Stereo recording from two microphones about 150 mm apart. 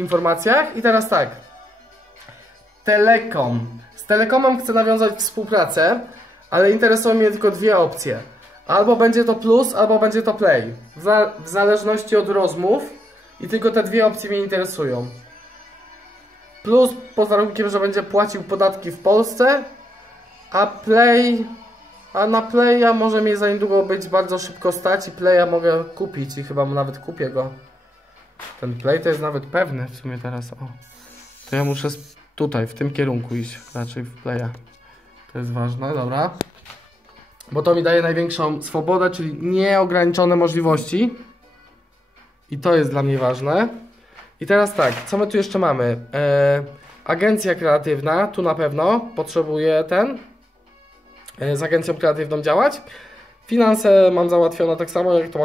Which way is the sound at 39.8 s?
15° left (ahead or behind).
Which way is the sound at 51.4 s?
Centre (ahead or behind).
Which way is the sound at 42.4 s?
Centre (ahead or behind).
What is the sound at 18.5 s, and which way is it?
A man's voice, 20° right (ahead or behind).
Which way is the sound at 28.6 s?
15° right (ahead or behind).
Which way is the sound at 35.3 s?
15° right (ahead or behind).